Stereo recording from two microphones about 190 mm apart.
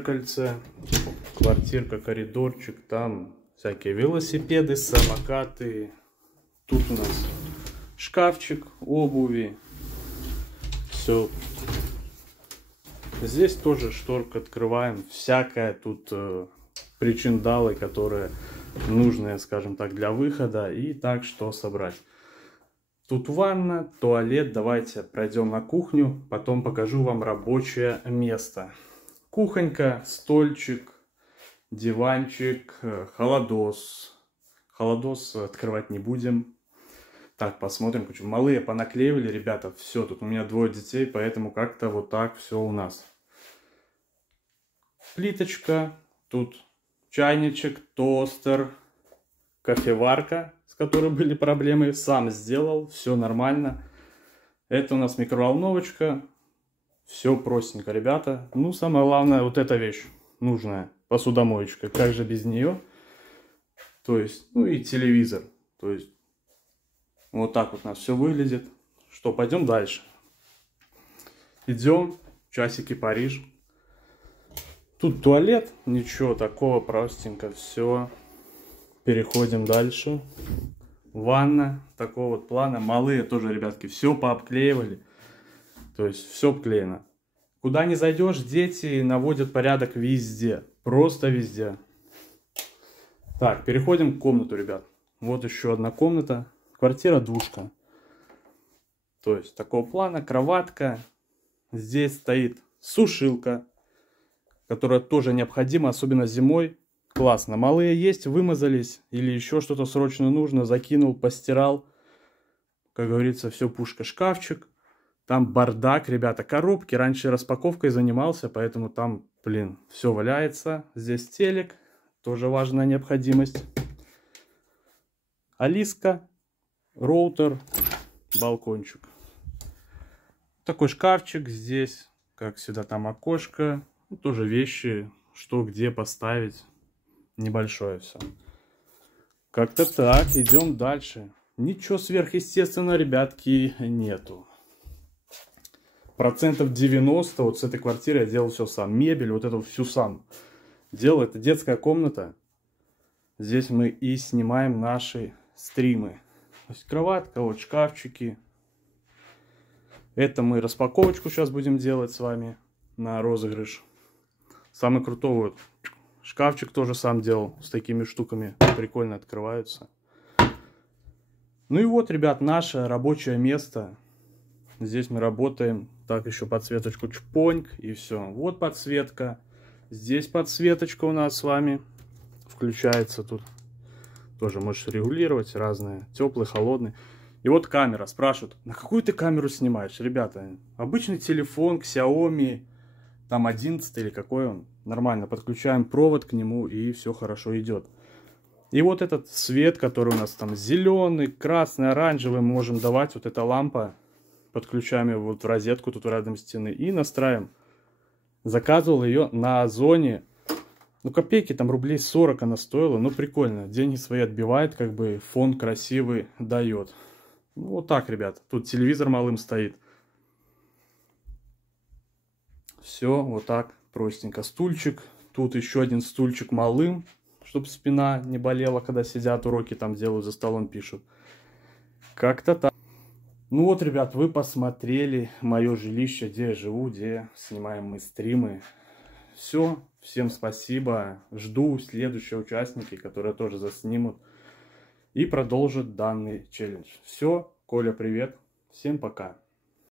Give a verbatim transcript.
Кольце, квартирка, коридорчик, там всякие велосипеды, самокаты. Тут у нас шкафчик, обуви. Все. Здесь тоже шторку открываем. Всякое тут э, причиндалы, которые нужные, скажем так, для выхода. И так что собрать. Тут ванна, туалет. Давайте пройдем на кухню. Потом покажу вам рабочее место. Кухонька, стольчик, диванчик, холодос. Холодос открывать не будем. Так, посмотрим. Малые понаклеивали, ребята. Все, тут у меня двое детей, поэтому как-то вот так все у нас. Плиточка, тут чайничек, тостер, кофеварка, с которой были проблемы. Сам сделал, все нормально. Это у нас микроволновочка. Все простенько, ребята. Ну, самое главное, вот эта вещь нужная. Посудомоечка. Как же без нее? То есть, ну и телевизор. То есть, вот так вот у нас все выглядит. Что, пойдем дальше. Идем. Часики Париж. Тут туалет. Ничего такого, простенько. Все. Переходим дальше. Ванна. Такого вот плана. Малые тоже, ребятки, все пообклеивали. То есть все обклеено. Куда не зайдешь, дети наводят порядок везде. Просто везде. Так, переходим к комнату, ребят. Вот еще одна комната. Квартира двушка. То есть такого плана. Кроватка. Здесь стоит сушилка, которая тоже необходима, особенно зимой. Классно. Малые есть, вымазались. Или еще что-то срочно нужно. Закинул, постирал. Как говорится, все пушка. Шкафчик. Там бардак, ребята, коробки. Раньше распаковкой занимался, поэтому там, блин, все валяется. Здесь телек, тоже важная необходимость. Алиска, роутер, балкончик. Такой шкафчик здесь, как всегда, там окошко. Ну, тоже вещи, что где поставить. Небольшое все. Как-то так, идем дальше. Ничего сверхъестественного, ребятки, нету. Процентов девяносто вот с этой квартиры я делал все сам. Мебель, вот эту всю сам делал. Это детская комната. Здесь мы и снимаем наши стримы. То есть кроватка, вот шкафчики. Это мы распаковочку сейчас будем делать с вами на розыгрыш. Самый крутой вот шкафчик тоже сам делал. С такими штуками прикольно открываются. Ну и вот, ребят, наше рабочее место. Здесь мы работаем. Так, еще подсветочку чпоньк. И все. Вот подсветка. Здесь подсветочка у нас с вами. Включается тут. Тоже можешь регулировать разные. Теплый, холодный. И вот камера. Спрашивают, на какую ты камеру снимаешь? Ребята, обычный телефон, Xiaomi. Там одиннадцать или какой он. Нормально. Подключаем провод к нему. И все хорошо идет. И вот этот свет, который у нас там зеленый, красный, оранжевый. Мы можем давать. Вот эта лампа. Подключаем ее вот в розетку тут рядом стены и настраиваем. Заказывал ее на Озоне. Ну, копейки, там рублей сорок она стоила. Ну, прикольно. Деньги свои отбивает, как бы фон красивый дает. Ну, вот так, ребят. Тут телевизор малым стоит. Все, вот так, простенько. Стульчик. Тут еще один стульчик малым, чтобы спина не болела, когда сидят, уроки там делают, за столом пишут. Как-то так. Ну вот, ребят, вы посмотрели мое жилище, где я живу, где снимаем мы стримы. Все, всем спасибо. Жду следующие участники, которые тоже заснимут и продолжат данный челлендж. Все, Коля, привет. Всем пока.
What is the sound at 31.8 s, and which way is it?
Speech, 15° left (ahead or behind).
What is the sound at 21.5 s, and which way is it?
Speech, 25° left (ahead or behind).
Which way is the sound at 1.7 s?
5° left (ahead or behind).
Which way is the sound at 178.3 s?
15° left (ahead or behind).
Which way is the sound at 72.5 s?
5° left (ahead or behind).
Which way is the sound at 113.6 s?
Centre (ahead or behind).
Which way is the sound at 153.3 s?
5° left (ahead or behind).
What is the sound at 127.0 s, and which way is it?
Speech, 15° left (ahead or behind).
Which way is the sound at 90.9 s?
5° left (ahead or behind).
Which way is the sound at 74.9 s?
20° left (ahead or behind).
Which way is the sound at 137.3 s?
5° left (ahead or behind).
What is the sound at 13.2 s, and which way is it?
Speech, centre (ahead or behind).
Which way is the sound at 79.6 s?
25° left (ahead or behind).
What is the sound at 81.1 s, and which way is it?
Speech, 5° left (ahead or behind).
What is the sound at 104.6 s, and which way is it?
Speech, centre (ahead or behind).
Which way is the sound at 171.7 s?
Centre (ahead or behind).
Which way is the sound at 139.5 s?
10° left (ahead or behind).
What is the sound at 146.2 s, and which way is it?
Speech, 20° left (ahead or behind).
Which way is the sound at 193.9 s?
Centre (ahead or behind).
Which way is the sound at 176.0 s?
15° left (ahead or behind).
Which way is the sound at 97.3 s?
30° left (ahead or behind).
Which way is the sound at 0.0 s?
10° left (ahead or behind).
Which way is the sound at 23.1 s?
Centre (ahead or behind).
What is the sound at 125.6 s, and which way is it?
Speech, centre (ahead or behind).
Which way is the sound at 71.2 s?
5° left (ahead or behind).